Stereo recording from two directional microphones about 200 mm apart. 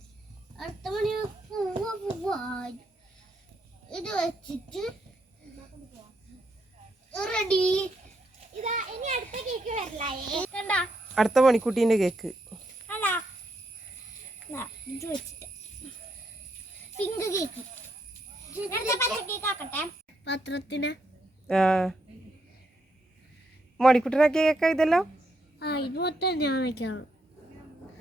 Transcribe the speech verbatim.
അടുത്ത മണി പോവാ പോവാ ഇത് വെച്ചിട്ട് റെഡി. ഇതാ ഇനി അടുത്ത കേക്ക് വരലായേ. കണ്ടാ അടുത്ത മണിക്കുട്ടീന്റെ കേക്ക് അല്ല ഇത് വെച്ചിട്ട് പിങ്ക് കേക്ക് പച്ച കേക്ക് ആക്കട്ടെ പത്രത്തിന്. മണിക്കുട്ടനാക്കിയ കേക്കാ ഇതെല്ലാം? ആ ഇത് മൊത്തം ഞാൻ വെക്കാം.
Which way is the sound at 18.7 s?
15° left (ahead or behind).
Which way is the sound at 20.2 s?
65° left (ahead or behind).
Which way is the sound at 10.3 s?
5° left (ahead or behind).